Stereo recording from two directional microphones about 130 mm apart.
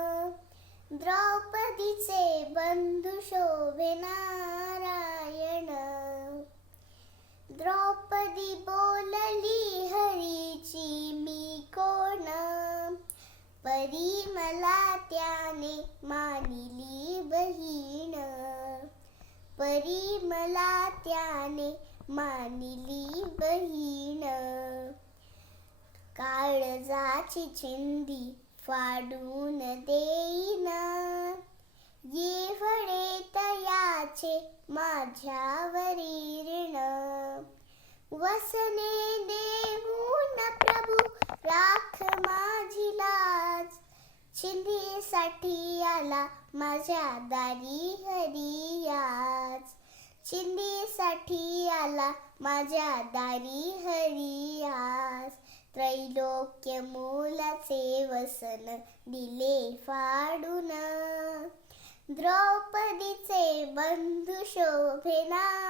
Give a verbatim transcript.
द्रौपदीचे बंधू शोभे नारायण. द्रौपदी बोलली हरीची मी कोण, परी मला त्याने मानिली बहीण. परी मला त्याने मानिली बहीण. काळजाची चिंधी फाडून देईन, येवढे तयाचे माझ्यावरी ऋण. वसने देऊन प्रभू राख माझी लाज, चिंधीसाठी आला माझ्या दारी हरी आज. चिंधीसाठी आला माझ्या दारी हरी आज. त्रैलोक्य मोलाचे वसन दिले फाडून, द्रौपदीचे बंधू शोभे नारायण.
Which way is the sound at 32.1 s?
15° right (ahead or behind).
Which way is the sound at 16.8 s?
20° right (ahead or behind).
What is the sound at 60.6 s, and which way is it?
Child singing, 45° right (ahead or behind).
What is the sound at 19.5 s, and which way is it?
A child's voice, 20° right (ahead or behind).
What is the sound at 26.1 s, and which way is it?
Child singing, 15° right (ahead or behind).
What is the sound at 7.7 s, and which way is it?
Child singing, 10° right (ahead or behind).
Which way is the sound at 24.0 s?
45° right (ahead or behind).